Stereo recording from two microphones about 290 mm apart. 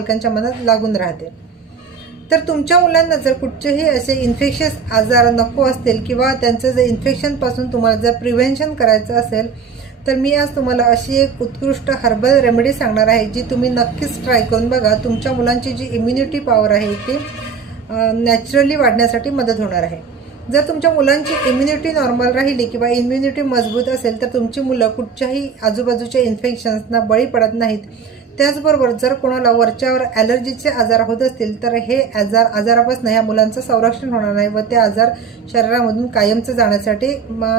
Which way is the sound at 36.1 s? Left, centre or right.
Centre.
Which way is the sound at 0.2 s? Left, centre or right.
Centre.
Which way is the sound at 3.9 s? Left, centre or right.
Centre.